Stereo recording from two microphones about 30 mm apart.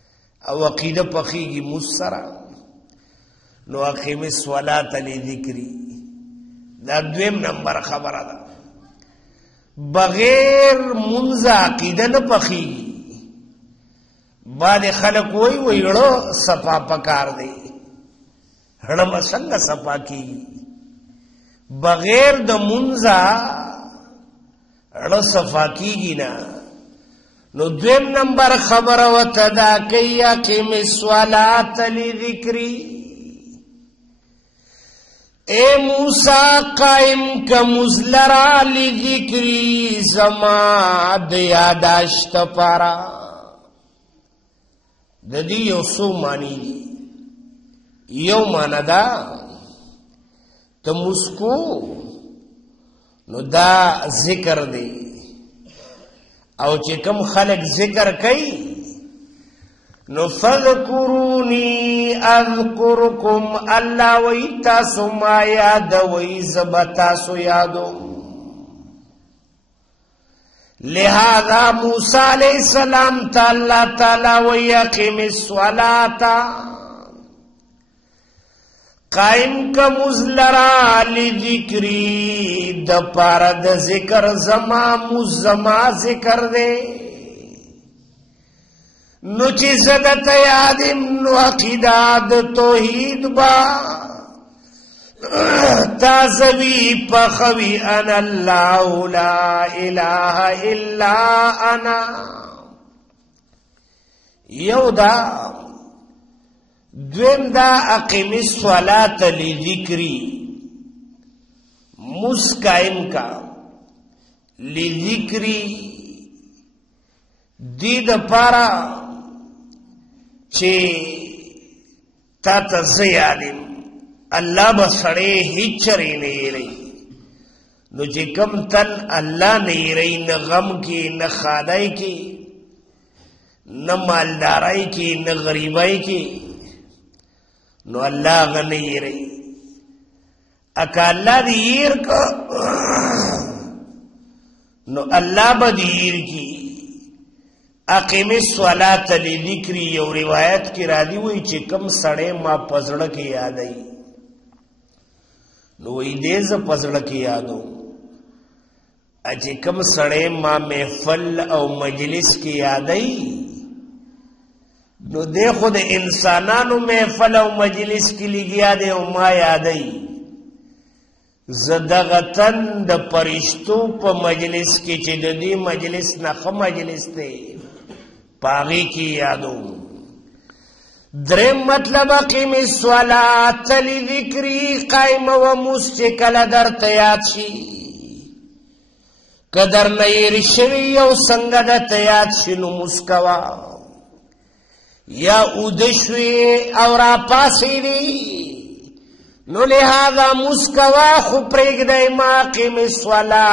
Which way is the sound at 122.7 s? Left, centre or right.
Left.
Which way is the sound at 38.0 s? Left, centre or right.
Left.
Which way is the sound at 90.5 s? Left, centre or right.
Left.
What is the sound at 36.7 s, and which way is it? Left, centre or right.
Speech, left.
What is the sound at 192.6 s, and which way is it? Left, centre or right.
Speech, left.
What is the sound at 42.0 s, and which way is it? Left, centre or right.
Music, left.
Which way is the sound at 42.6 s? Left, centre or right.
Left.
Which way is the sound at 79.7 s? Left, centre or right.
Left.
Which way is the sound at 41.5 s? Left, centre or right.
Left.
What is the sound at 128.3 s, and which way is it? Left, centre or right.
A man's voice, left.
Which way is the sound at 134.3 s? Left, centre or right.
Left.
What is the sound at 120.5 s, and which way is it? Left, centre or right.
Mantra, left.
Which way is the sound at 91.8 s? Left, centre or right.
Left.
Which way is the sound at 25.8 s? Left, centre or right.
Left.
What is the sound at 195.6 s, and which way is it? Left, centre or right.
Speech, left.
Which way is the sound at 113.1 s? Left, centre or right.
Left.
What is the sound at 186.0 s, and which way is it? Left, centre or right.
Speech, left.